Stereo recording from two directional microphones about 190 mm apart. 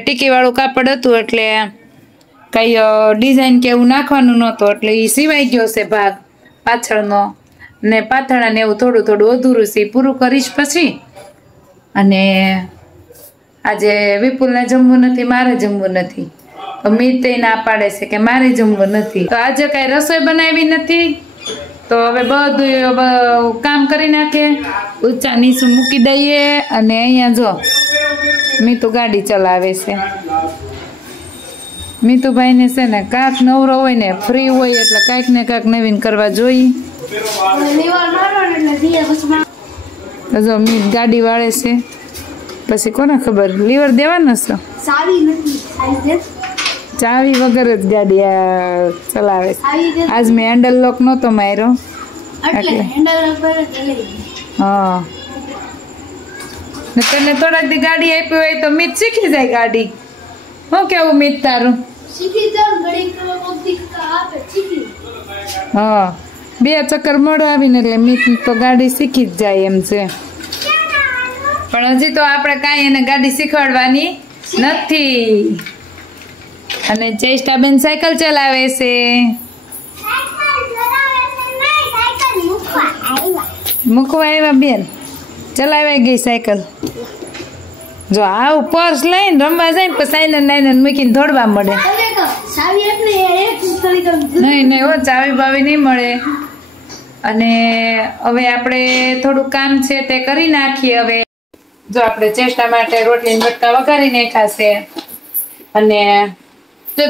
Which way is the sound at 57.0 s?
15° right (ahead or behind).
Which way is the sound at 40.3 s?
15° left (ahead or behind).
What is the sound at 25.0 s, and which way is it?
A woman's voice, 30° right (ahead or behind).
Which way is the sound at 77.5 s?
25° right (ahead or behind).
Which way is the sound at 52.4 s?
25° right (ahead or behind).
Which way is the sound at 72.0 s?
10° right (ahead or behind).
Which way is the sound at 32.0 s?
10° left (ahead or behind).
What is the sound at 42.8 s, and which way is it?
Speech, 15° left (ahead or behind).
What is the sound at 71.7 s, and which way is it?
A woman's voice, 35° right (ahead or behind).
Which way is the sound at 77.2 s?
35° right (ahead or behind).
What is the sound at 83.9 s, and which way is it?
Speech, 10° left (ahead or behind).